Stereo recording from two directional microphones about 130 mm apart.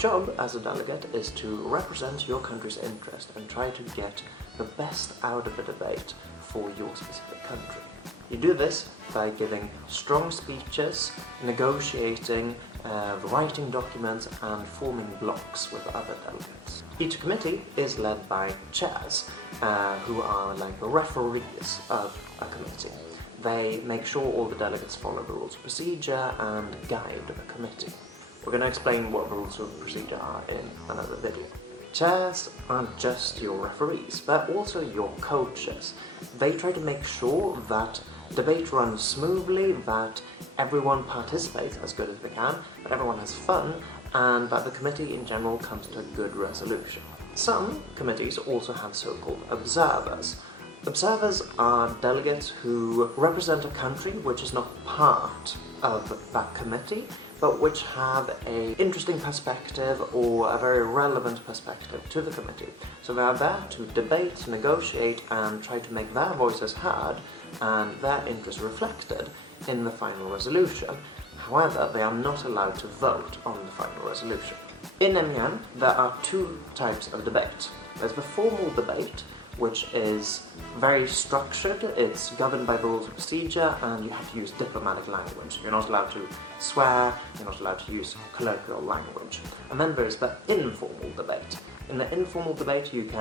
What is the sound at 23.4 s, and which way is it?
Speech, 35° right (ahead or behind).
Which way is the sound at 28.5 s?
25° right (ahead or behind).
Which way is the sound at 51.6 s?
35° right (ahead or behind).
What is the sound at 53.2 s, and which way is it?
Speech, 40° right (ahead or behind).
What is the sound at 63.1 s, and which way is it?
Speech, 35° right (ahead or behind).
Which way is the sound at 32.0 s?
45° right (ahead or behind).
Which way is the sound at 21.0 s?
35° right (ahead or behind).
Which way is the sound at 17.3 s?
45° right (ahead or behind).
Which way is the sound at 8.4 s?
35° right (ahead or behind).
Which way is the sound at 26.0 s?
35° right (ahead or behind).